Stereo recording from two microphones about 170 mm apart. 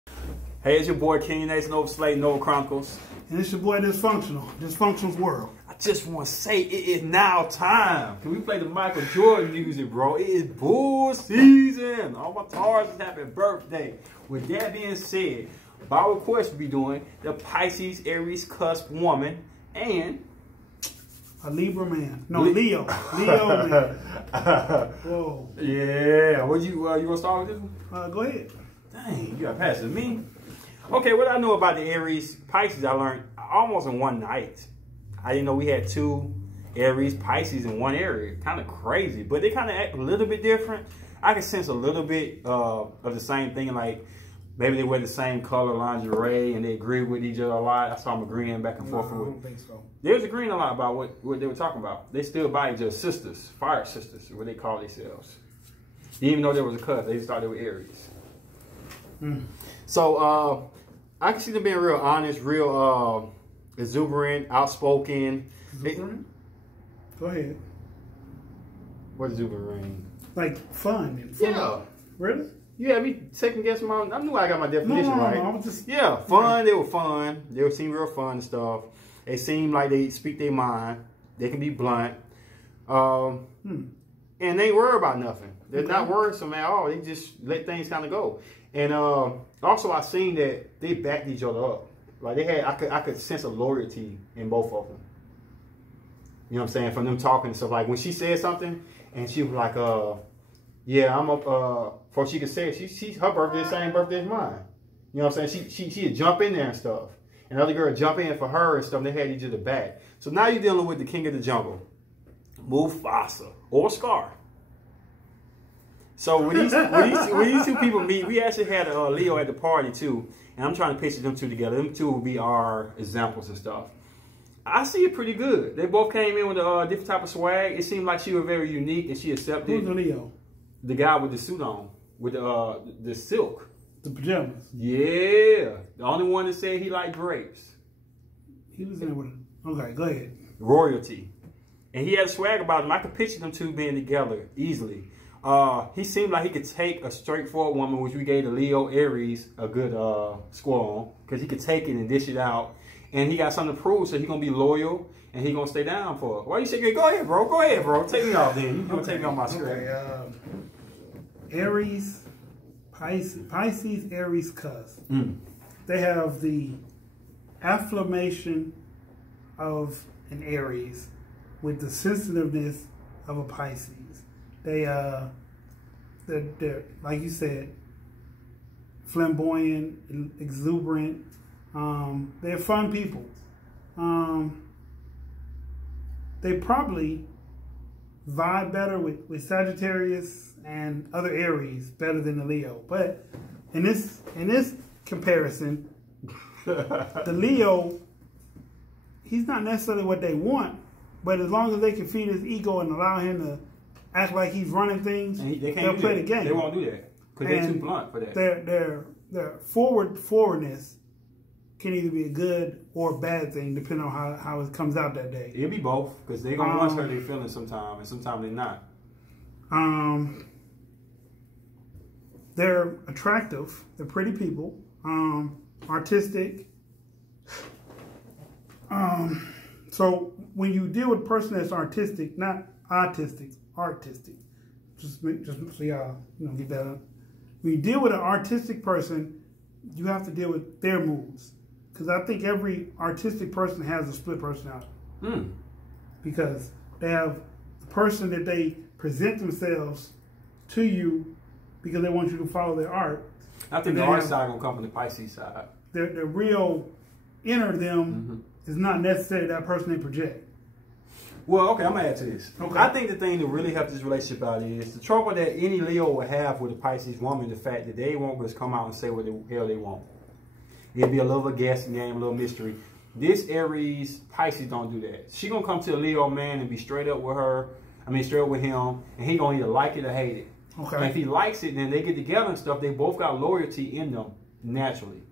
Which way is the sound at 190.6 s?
15° left (ahead or behind).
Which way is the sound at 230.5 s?
20° left (ahead or behind).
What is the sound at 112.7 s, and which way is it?
Speech, 15° right (ahead or behind).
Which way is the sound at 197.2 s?
20° left (ahead or behind).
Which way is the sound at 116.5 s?
15° left (ahead or behind).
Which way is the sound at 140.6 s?
15° right (ahead or behind).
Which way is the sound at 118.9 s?
15° right (ahead or behind).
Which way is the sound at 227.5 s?
20° left (ahead or behind).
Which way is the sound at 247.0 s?
15° left (ahead or behind).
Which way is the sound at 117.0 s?
15° right (ahead or behind).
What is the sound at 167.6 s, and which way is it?
Speech, 10° left (ahead or behind).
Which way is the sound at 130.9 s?
15° right (ahead or behind).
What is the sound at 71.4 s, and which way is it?
A man's voice, 5° right (ahead or behind).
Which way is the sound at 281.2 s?
15° right (ahead or behind).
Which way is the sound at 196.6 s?
20° right (ahead or behind).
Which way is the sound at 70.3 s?
20° left (ahead or behind).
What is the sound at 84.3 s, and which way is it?
A man's voice, 10° right (ahead or behind).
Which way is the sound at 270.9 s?
20° right (ahead or behind).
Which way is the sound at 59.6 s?
15° right (ahead or behind).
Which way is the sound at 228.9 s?
20° left (ahead or behind).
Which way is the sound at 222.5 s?
20° left (ahead or behind).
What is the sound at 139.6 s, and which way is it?
A man's voice, 15° left (ahead or behind).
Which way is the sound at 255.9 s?
15° left (ahead or behind).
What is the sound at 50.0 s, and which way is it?
A man's voice, 10° right (ahead or behind).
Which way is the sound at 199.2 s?
20° left (ahead or behind).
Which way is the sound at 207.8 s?
15° right (ahead or behind).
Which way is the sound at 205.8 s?
20° left (ahead or behind).